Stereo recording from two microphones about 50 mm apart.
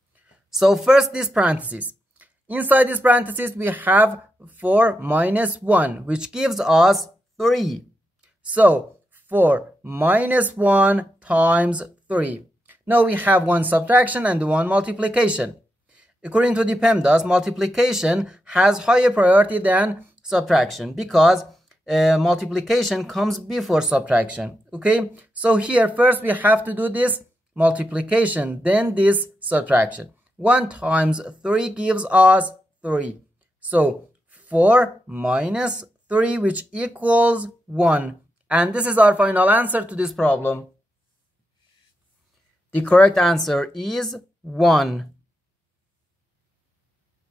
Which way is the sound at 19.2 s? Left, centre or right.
Right.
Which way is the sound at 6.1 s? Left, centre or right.
Centre.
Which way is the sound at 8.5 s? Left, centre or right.
Right.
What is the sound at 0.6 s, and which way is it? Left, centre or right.
Speech, centre.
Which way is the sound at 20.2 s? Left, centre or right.
Centre.